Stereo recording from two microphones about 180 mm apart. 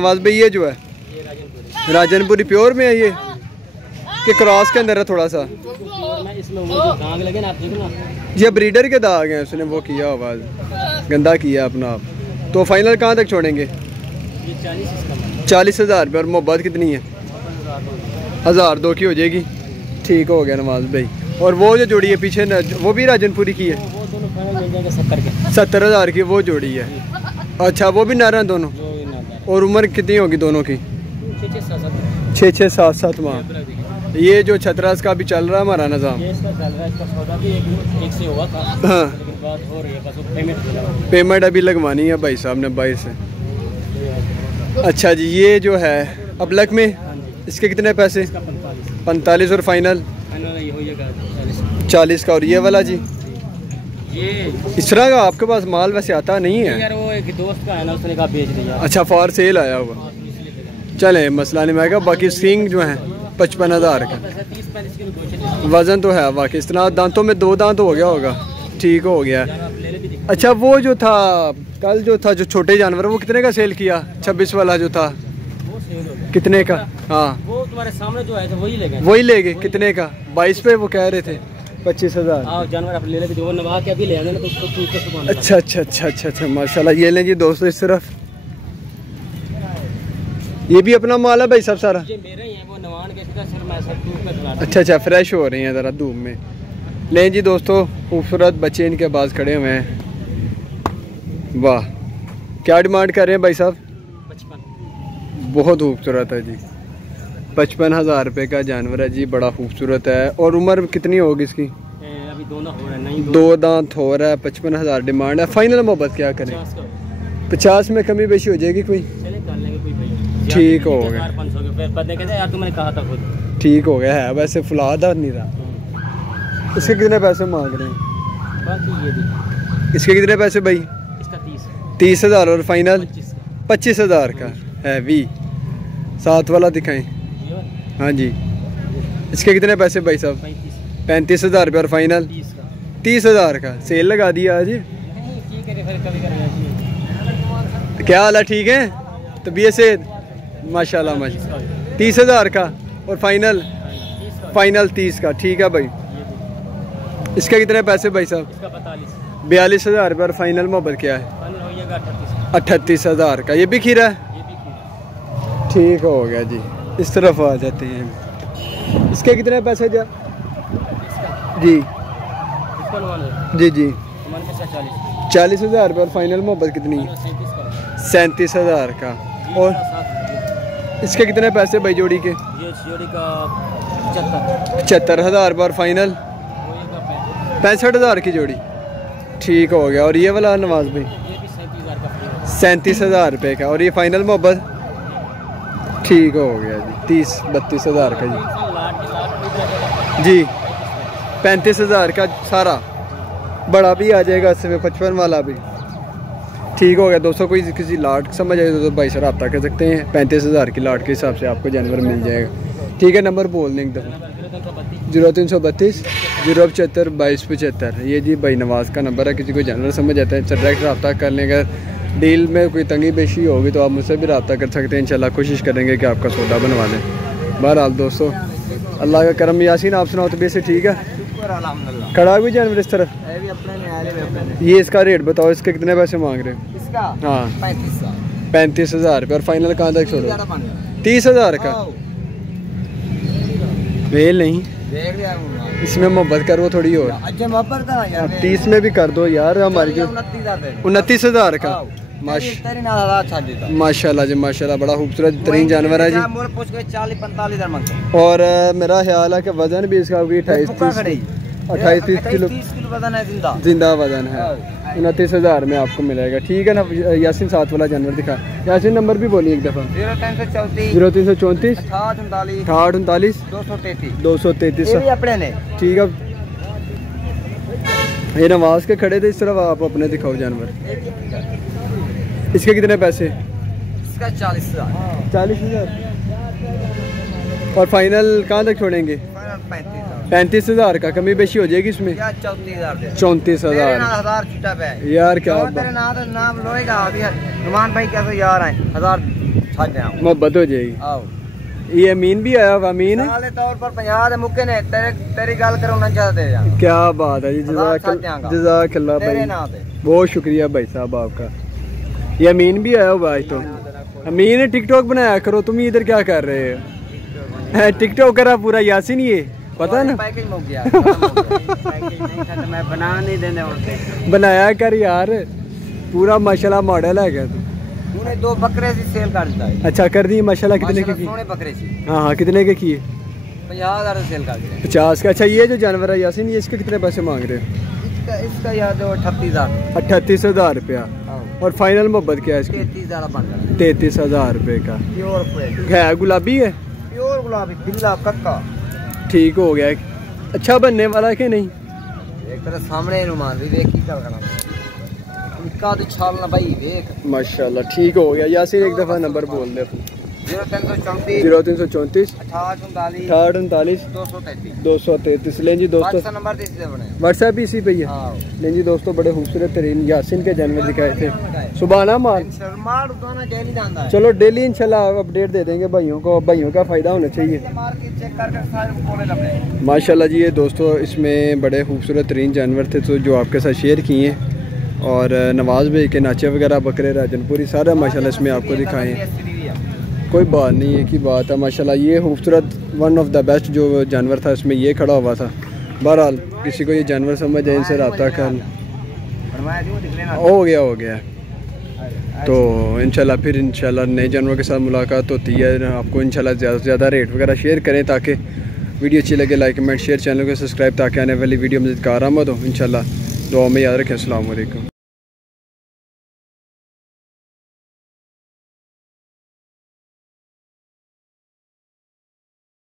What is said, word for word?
आवाज भाई ये जो है ये राजनपुरी राजनपुरी प्योर में है ये कि क्रॉस के अंदर है थोड़ा सा इसमें वो जो दाग लगे ना आप देखो ना ये ब्रीडर के दाग हैं उसने वो किया आवाज गंदा किया अपना आप। तो फाइनल कहाँ तक छोड़ेंगे? चालीस हज़ार रुपये। और मोहब्बत कितनी है? हज़ार दो की हो जाएगी। ठीक हो गया नवाज भाई। और वो जो जोड़ी है पीछे न, वो भी राजनपुरी की है सत्तर हज़ार की वो जोड़ी है। अच्छा वो भी नारा दोनों। और उम्र कितनी होगी दोनों की? छः छः सात सात माह। ये जो छतरास का भी चल रहा है हमारा निज़ाम हाँ पेमेंट अभी लगवानी है भाई साहब ने भाई से। अच्छा जी ये जो है अबलक में इसके कितने पैसे? पैंतालीस। और फाइनल चालीस का। और ये वाला जी ये इस तरह का आपके पास माल वैसे आता नहीं है यार, वो एक दोस्त का है ना उसने कहा बेच दिया। अच्छा फॉर सेल आया हुआ। चले मसला नहीं आएगा। बाकी सींग जो है पचपन हज़ार का वज़न तो है वाकई इतना। दांतों में दो दांत हो गया होगा। ठीक हो गया। अच्छा वो जो था कल जो था जो छोटे जानवर वो कितने का सेल किया? छब्बीस वाला जो था वो सेल हो गया। कितने का? हाँ वो तुम्हारे सामने जो आया था वही ले गए वही ले गए कितने का? बाईस पे वो कह रहे थे पच्चीस हज़ार जानवर आप ले ले वो नवा के अभी ले आना तो उसको टूट के। अच्छा अच्छा अच्छा अच्छा अच्छा माशाल्लाह। ये लें जी दोस्तों इस तरफ ये भी अपना माल है भाई सब सारा? ये मेरे ही हैं वो नवान के सिर मैं सब धूप में खिला। अच्छा अच्छा फ्रेश हो रही हैं ज़रा धूप में। लें जी दोस्तों खूबसूरत बच्चे इनके पास खड़े हुए हैं। वाह क्या डिमांड कर रहे हैं भाई साहब? पचपन। बहुत खूबसूरत है जी। पचपन हज़ार रुपये का जानवर है जी बड़ा खूबसूरत है। और उम्र कितनी होगी इसकी? अभी दो दांत हो रहा है नहीं दो दांत हो रहा है। पचपन हज़ार डिमांड है। फाइनल मोहब्बत क्या करें? पचास में कमी बेशी हो जाएगी कोई? ठीक हो गया। ठीक हो गया है वैसे फुलादार नहीं रहा। इसके कितने पैसे मांग रहे हैं? इसके कितने पैसे भाई? इसका तीस तीस हज़ार। और फाइनल पच्चीस हज़ार का है वी। सात वाला दिखाएं। हाँ जी इसके कितने पैसे भाई साहब? पैंतीस हज़ार रुपये। और फाइनल तीस हज़ार का सेल लगा दिया आज। क्या हाल है? ठीक है तबीयत से माशाल्लाह माशाल्लाह। तीस हज़ार का और फाइनल फाइनल तीस का। ठीक है भाई। इसके कितने पैसे भाई साहब? बयालीस हज़ार रुपये। और फाइनल मोहब्बत क्या है? अट्ठतीस हज़ार का। ये भी खीरा है। ठीक हो गया जी। इस तरफ आ जाते हैं। इसके कितने पैसे जा जी जी जी चालीस हज़ार रुपये। और फाइनल मोहब्बत कितनी? सैंतीस हज़ार का। और इसके कितने पैसे भाई जोड़ी के? ये जोड़ी का पचहत्तर हज़ार रुपये। और फाइनल पैंसठ हज़ार की जोड़ी। ठीक हो गया। और ये वाला नवाज भाई सैंतीस हज़ार रुपये का। और ये फाइनल मोहब्बत ठीक हो गया जी तीस बत्तीस हज़ार का जी जी पैंतीस हज़ार का सारा। बड़ा भी आ जाएगा इसमें पचपन वाला भी। ठीक हो गया दोस्तों। कोई किसी लाट समझ आए तो भाई सर रब्ता कर सकते हैं। पैंतीस हज़ार की लाट के हिसाब से आपको जानवर मिल जाएगा। ठीक है नंबर बोल दें एक दफ़ा। जीरो तीन सौ बत्तीस जीरो पचहत्तर बाईस पचहत्तर। ये जी भाई नवाज़ का नंबर है, किसी को जानवर समझ आता है डायरेक्ट रब्ता कर लेंगे। डील में कोई तंगी पेशी होगी तो आप मुझसे भी रब्ता कर सकते हैं, इंशाल्लाह कोशिश करेंगे कि आपका सौदा बनवा दें। बहरहाल दोस्तों अल्लाह का करम। यासीन आप सुनाओ तबीयत से ठीक है? खड़ा भी जानवर इस तरफ, ये इसका रेट बताओ, इसके कितने पैसे मांग रहे हैं? इसका हाँ पैंतीस हज़ार रुपये। और फाइनल कहाँ तक छोड़ो? तीस हज़ार का। वेल नहीं, इसमें मोहब्बत करो थोड़ी और। अच्छा तीस में भी कर दो यार हमारी जो उनतीस हज़ार का। माशाल्लाह जी माशाल्लाह, बड़ा खूबसूरत तरीन जानवर है जी। और मेरा ख्याल है कि वजन भी इसका होगी अट्ठाईस अट्ठाईस तीस किलो वजन है, जिंदा जिंदा वजन है। उनतीस हज़ार में आपको मिलेगा, ठीक है ना। यासीन साथ वाला जानवर दिखा। यासीन नंबर भी बोलिए एक दफ़ा। जीरो तीन सौ चौंतीस अठाठ उनतालीस दो सौ तैतीस ठीक है। ये नवाज के खड़े थे इस तरफ, आप अपने दिखाओ जानवर। इसके कितने पैसे? इसका चालीस हज़ार चालीस हज़ार और फाइनल कहाँ तक छोड़ेंगे? पैंतीस हज़ार का। कमी बेशी हो जाएगी इसमें? चौंतीस हज़ार यार क्या मोहब्बत हो जाएगी। ये अमीन भी आया हुआ। अमीन क्या बात है जी, जज़ाकल्लाह भाई, बहुत शुक्रिया भाई साहब आपका। ये अमीन भी आया हुआ आज तो। अमीन टिकटॉक बनाया करो, तुम इधर क्या कर रहे हो? टिकटॉक करा पूरा यासीन, ये पता ना पैकेज हो गया। मैं बना नहीं देने बनाया कर यार, पूरा माशाल्लाह मॉडल है क्या? तूने दो बकरे से सेल कर दिया। अच्छा कर दी माशाल्लाह। कितने के किए? बकरे से हाँ हाँ कितने के किए? पचास हज़ार सेल कर दिया। पचास का। अच्छा ये जो जानवर है यासीन, ये इसके कितने पैसे मांग रहे हो? इसका इसका यार जो अठतीस हज़ार अट्ठतीस हज़ार रुपया। और फाइनल मोहब्बत क्या है इसकी? तैतीस हज़ार रुपये का। है गुलाबी है? प्योर गुलाबी बिल्ला कक्का। ठीक हो गया। अच्छा बनने वाला कि नहीं? एक तरह सामने रुमाल भी देख की करना इनका तो छालना भाई देख माशाल्लाह। ठीक हो गया। यासीन एक दफ़ा नंबर बोल दे अपना। जीरो तीन सौ चौंतीस अठाठ उनतालीस दो सौ तैतीस। लें जी दोस्तों व्हाट्सएप भी इसी पे ही है। लें जी दोस्तों बड़े खूबसूरत तरीन यासीन के जानवर दिखाए थे। सुबहाना माल चलो डेली इंशाल्लाह अपडेट दे देंगे भाइयों को, भाइयों का फ़ायदा होना चाहिए। माशाल्लाह जी ये दोस्तों इसमें बड़े खूबसूरत तरीन जानवर थे तो जो आपके साथ शेयर किए हैं। और नवाज़ भाई के नाचे वगैरह बकरे राजनपुरी सारा माशाल्लाह इसमें आपको दिखाएँ। कोई बात नहीं, एक ही बात है माशाल्लाह। ये खूबसूरत वन ऑफ द बेस्ट जो जानवर था इसमें ये खड़ा हुआ था। बहरहाल किसी को ये जानवर समझ जाए इनसे रब्ता कर हो गया हो गया तो इंशाल्लाह फिर इंशाल्लाह नए जानवरों के साथ मुलाकात होती है। आपको इंशाल्लाह ज़्यादा से ज़्यादा रेट वगैरह शेयर करें ताकि वीडियो अच्छी लगे। लाइक कमेंट शेयर, चैनल को सब्सक्राइब ताकि आने वाली वीडियो मज़ीद कारआमद हो। इंशाल्लाह दुआ में याद रखें। अस्सलाम वालेकुम।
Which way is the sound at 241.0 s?
Centre (ahead or behind).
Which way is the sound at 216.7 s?
5° left (ahead or behind).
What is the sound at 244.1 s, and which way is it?
Speech, 5° left (ahead or behind).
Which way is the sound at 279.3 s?
10° left (ahead or behind).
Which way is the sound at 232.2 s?
15° left (ahead or behind).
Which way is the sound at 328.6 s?
15° left (ahead or behind).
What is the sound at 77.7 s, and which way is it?
Speech, 30° left (ahead or behind).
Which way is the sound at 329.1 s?
5° left (ahead or behind).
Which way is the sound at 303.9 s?
10° left (ahead or behind).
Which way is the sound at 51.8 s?
5° right (ahead or behind).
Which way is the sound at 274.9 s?
5° left (ahead or behind).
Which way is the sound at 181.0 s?
5° right (ahead or behind).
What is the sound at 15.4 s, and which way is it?
Speech, centre (ahead or behind).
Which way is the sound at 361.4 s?
15° left (ahead or behind).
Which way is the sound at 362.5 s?
Centre (ahead or behind).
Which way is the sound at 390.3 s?
5° right (ahead or behind).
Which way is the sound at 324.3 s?
5° left (ahead or behind).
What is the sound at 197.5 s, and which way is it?
Speech, 20° right (ahead or behind).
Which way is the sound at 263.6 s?
25° right (ahead or behind).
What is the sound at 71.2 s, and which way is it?
Speech, 20° right (ahead or behind).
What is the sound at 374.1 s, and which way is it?
Speech, 20° left (ahead or behind).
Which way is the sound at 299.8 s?
5° right (ahead or behind).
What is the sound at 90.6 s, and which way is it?
Speech, 5° left (ahead or behind).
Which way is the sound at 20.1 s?
20° right (ahead or behind).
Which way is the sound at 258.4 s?
15° right (ahead or behind).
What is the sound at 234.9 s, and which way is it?
Speech, 10° left (ahead or behind).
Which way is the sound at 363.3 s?
35° left (ahead or behind).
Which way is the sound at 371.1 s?
50° right (ahead or behind).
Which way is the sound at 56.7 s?
70° left (ahead or behind).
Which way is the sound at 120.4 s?
Centre (ahead or behind).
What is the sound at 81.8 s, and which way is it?
Speech, 25° left (ahead or behind).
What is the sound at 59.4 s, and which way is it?
Speech, 5° left (ahead or behind).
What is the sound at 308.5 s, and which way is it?
Speech, 15° left (ahead or behind).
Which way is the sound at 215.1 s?
20° right (ahead or behind).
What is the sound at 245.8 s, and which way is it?
Speech, centre (ahead or behind).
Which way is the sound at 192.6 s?
Centre (ahead or behind).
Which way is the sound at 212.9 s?
5° right (ahead or behind).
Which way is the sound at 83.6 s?
40° right (ahead or behind).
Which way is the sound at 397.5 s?
20° right (ahead or behind).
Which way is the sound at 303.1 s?
60° left (ahead or behind).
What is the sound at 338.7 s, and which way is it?
Speech, 10° left (ahead or behind).